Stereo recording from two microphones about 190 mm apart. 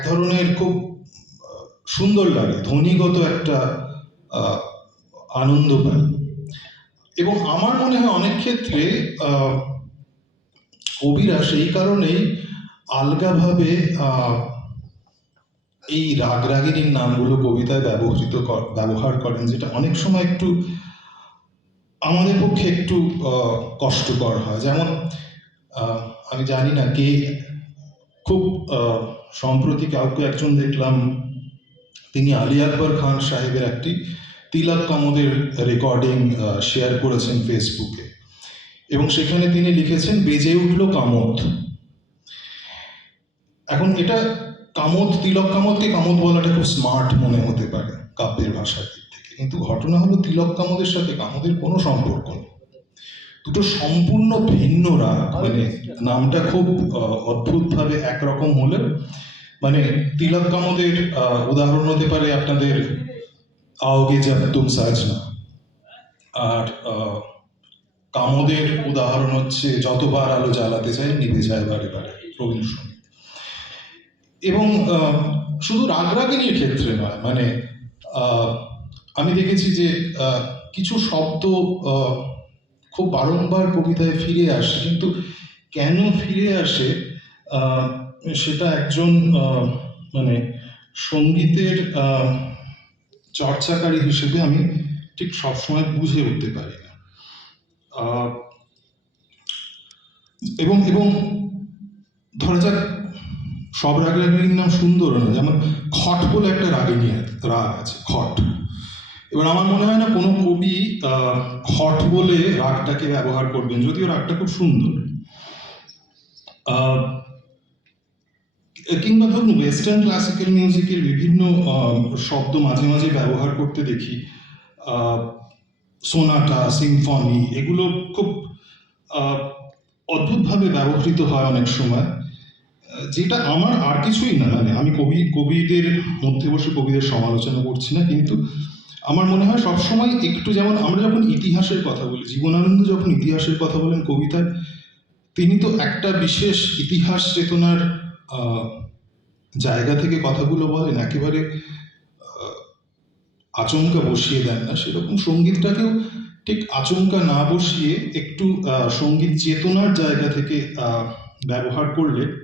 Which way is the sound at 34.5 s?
35° left (ahead or behind).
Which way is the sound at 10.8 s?
35° left (ahead or behind).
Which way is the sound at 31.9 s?
35° left (ahead or behind).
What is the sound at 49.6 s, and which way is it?
Speech, 35° left (ahead or behind).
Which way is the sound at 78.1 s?
35° left (ahead or behind).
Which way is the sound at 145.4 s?
35° left (ahead or behind).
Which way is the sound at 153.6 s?
35° left (ahead or behind).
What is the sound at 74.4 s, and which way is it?
A man's voice, 35° left (ahead or behind).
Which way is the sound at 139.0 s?
35° left (ahead or behind).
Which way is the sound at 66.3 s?
35° left (ahead or behind).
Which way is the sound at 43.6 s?
35° left (ahead or behind).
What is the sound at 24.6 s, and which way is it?
A man's voice, 35° left (ahead or behind).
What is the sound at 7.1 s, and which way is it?
A man's voice, 35° left (ahead or behind).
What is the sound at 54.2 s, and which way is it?
Speech, 35° left (ahead or behind).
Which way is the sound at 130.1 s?
35° left (ahead or behind).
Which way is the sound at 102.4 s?
35° left (ahead or behind).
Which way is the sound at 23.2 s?
35° left (ahead or behind).